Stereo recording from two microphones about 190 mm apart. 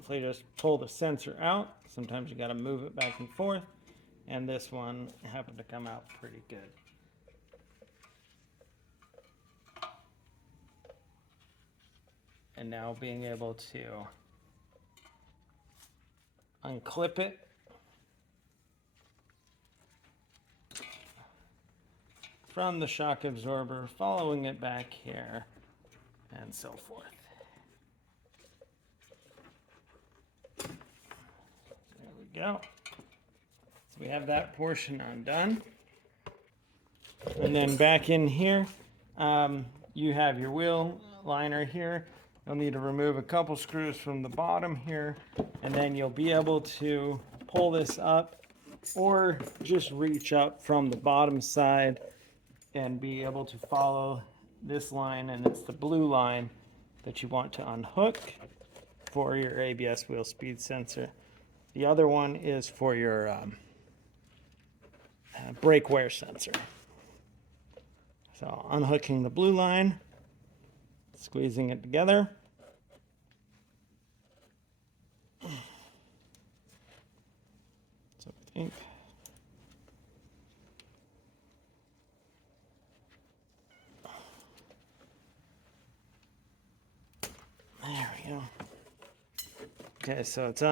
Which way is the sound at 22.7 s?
30° right (ahead or behind).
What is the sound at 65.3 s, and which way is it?
Speech, 45° right (ahead or behind).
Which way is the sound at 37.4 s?
30° right (ahead or behind).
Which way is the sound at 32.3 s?
30° right (ahead or behind).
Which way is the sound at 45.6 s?
35° right (ahead or behind).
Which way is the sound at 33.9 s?
45° right (ahead or behind).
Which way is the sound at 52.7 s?
30° right (ahead or behind).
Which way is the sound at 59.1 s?
35° right (ahead or behind).